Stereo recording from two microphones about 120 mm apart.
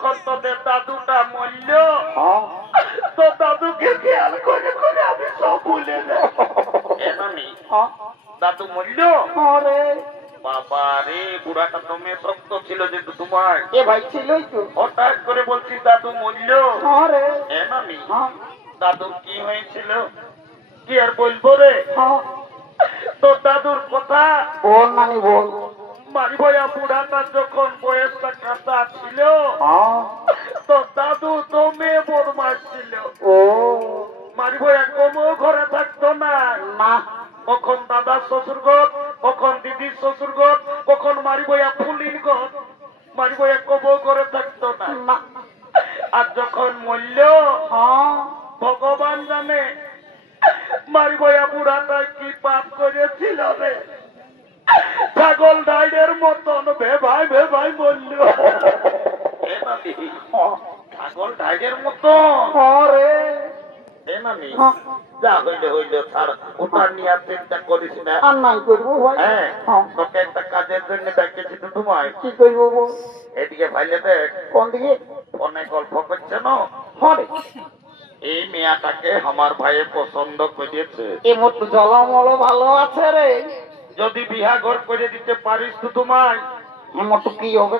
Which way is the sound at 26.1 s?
45° right (ahead or behind).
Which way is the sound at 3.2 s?
40° right (ahead or behind).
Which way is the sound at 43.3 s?
40° right (ahead or behind).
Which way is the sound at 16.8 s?
45° right (ahead or behind).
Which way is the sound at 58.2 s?
55° right (ahead or behind).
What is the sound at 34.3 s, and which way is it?
Music, 50° right (ahead or behind).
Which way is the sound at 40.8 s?
55° right (ahead or behind).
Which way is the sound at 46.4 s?
50° right (ahead or behind).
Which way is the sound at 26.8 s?
35° right (ahead or behind).